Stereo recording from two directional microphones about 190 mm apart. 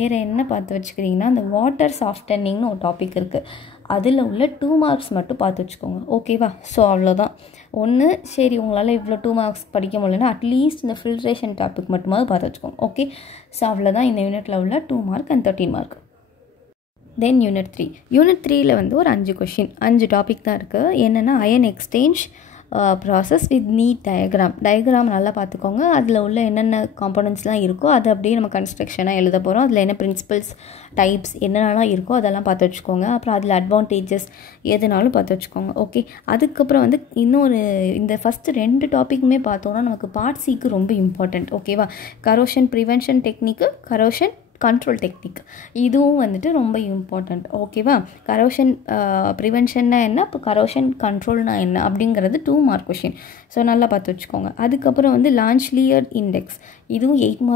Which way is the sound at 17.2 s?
35° left (ahead or behind).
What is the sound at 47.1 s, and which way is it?
A woman's voice, 55° left (ahead or behind).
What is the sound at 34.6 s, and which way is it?
Speech, 55° left (ahead or behind).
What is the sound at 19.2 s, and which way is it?
Speech, 50° left (ahead or behind).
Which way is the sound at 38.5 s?
45° left (ahead or behind).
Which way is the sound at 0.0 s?
35° left (ahead or behind).